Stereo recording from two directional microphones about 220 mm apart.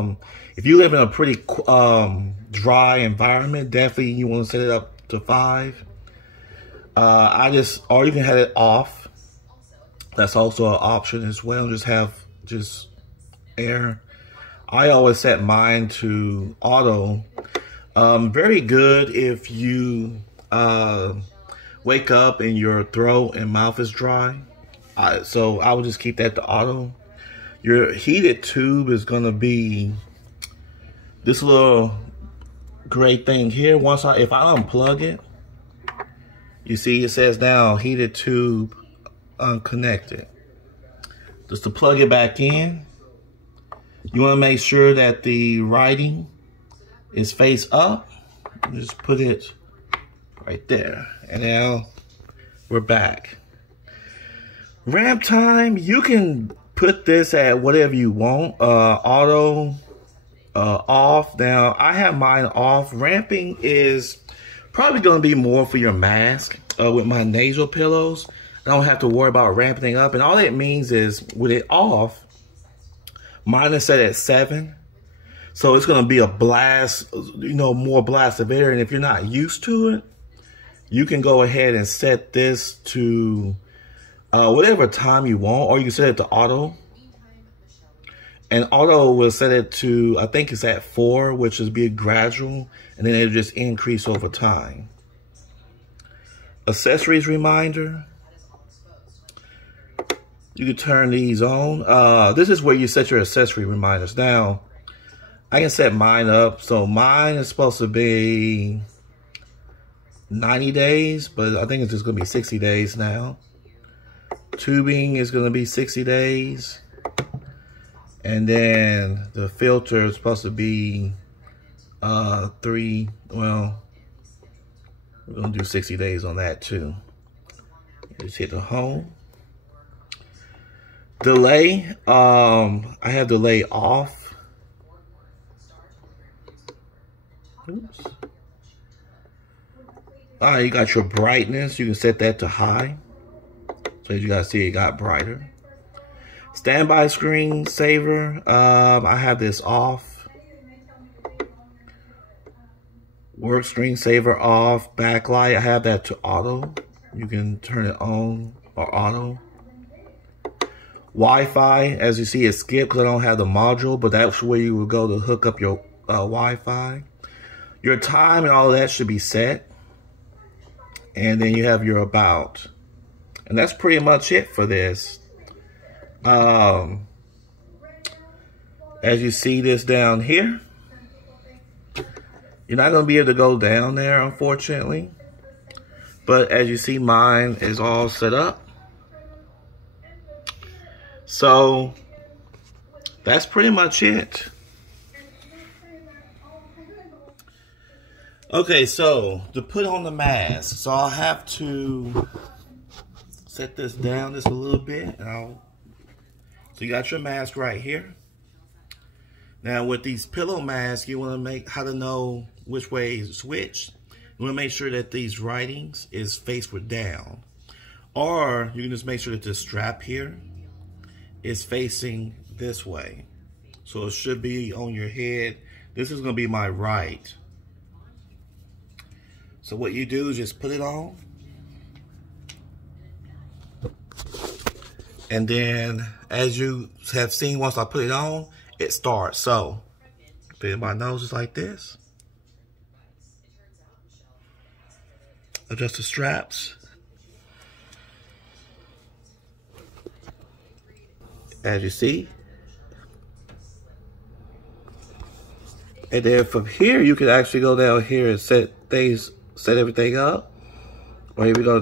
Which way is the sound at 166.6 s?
35° left (ahead or behind).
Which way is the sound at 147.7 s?
45° left (ahead or behind).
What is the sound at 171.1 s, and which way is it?
Speech, 40° left (ahead or behind).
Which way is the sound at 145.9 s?
40° left (ahead or behind).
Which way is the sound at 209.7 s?
10° left (ahead or behind).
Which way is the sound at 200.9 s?
25° left (ahead or behind).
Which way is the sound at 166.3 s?
35° left (ahead or behind).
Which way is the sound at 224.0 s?
5° left (ahead or behind).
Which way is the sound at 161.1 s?
40° left (ahead or behind).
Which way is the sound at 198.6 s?
25° left (ahead or behind).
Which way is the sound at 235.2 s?
10° left (ahead or behind).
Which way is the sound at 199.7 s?
35° left (ahead or behind).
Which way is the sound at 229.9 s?
5° left (ahead or behind).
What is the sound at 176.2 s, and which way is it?
Speech, 45° left (ahead or behind).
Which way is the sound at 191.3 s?
20° left (ahead or behind).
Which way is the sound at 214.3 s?
5° left (ahead or behind).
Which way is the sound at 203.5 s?
15° left (ahead or behind).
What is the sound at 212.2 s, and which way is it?
Speech, 10° left (ahead or behind).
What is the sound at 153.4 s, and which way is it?
Speech, 40° left (ahead or behind).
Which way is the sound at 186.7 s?
10° left (ahead or behind).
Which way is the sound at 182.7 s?
40° left (ahead or behind).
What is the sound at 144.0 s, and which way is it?
Speech, 40° left (ahead or behind).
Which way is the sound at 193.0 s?
15° left (ahead or behind).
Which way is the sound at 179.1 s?
40° left (ahead or behind).